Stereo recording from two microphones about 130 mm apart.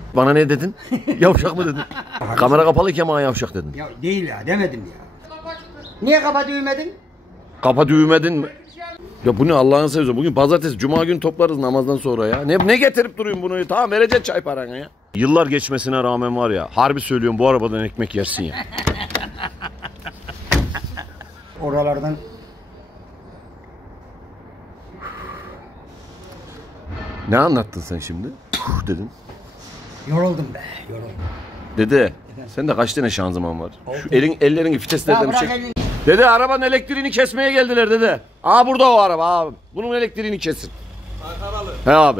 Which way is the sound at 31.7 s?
Centre (ahead or behind).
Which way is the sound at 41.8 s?
5° right (ahead or behind).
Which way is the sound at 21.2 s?
20° right (ahead or behind).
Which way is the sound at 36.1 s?
15° right (ahead or behind).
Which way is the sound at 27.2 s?
20° right (ahead or behind).